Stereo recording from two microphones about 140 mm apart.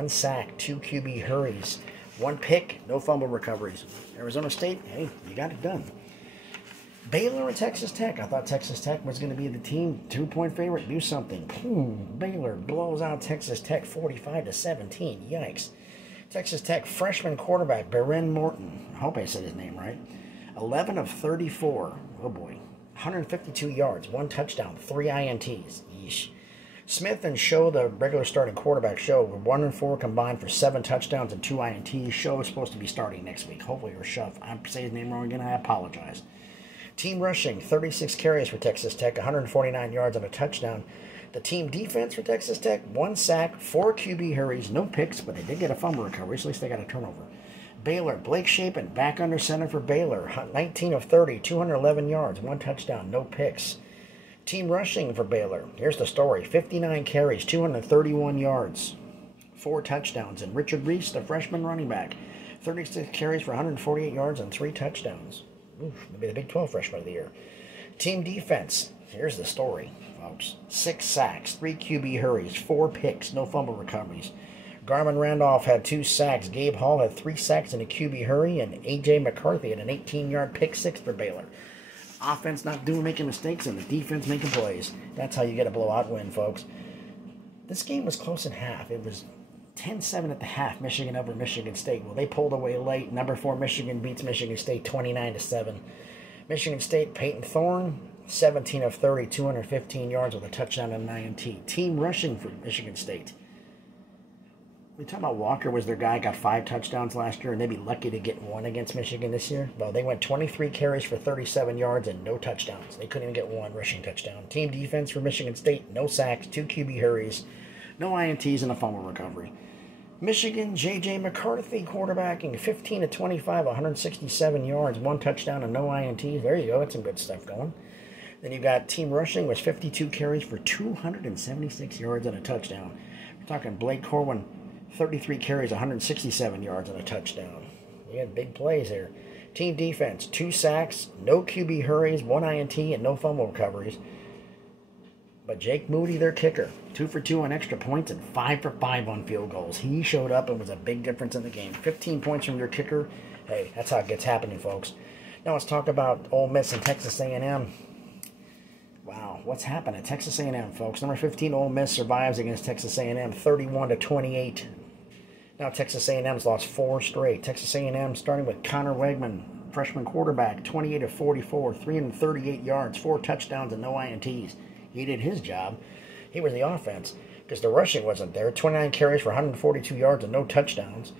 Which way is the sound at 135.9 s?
15° left (ahead or behind).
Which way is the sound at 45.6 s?
10° left (ahead or behind).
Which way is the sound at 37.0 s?
15° left (ahead or behind).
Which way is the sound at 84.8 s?
10° left (ahead or behind).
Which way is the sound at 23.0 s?
15° left (ahead or behind).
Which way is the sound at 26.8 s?
15° left (ahead or behind).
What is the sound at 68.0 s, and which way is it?
Speech, 10° left (ahead or behind).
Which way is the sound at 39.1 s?
15° left (ahead or behind).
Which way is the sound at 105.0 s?
20° left (ahead or behind).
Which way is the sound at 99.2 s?
10° left (ahead or behind).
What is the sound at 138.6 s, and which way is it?
Speech, 10° left (ahead or behind).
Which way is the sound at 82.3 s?
10° left (ahead or behind).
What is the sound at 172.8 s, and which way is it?
Speech, 10° left (ahead or behind).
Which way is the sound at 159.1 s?
15° left (ahead or behind).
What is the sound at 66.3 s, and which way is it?
Speech, 10° left (ahead or behind).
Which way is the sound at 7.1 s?
15° left (ahead or behind).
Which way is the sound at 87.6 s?
20° left (ahead or behind).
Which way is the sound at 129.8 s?
15° left (ahead or behind).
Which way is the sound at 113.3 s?
10° left (ahead or behind).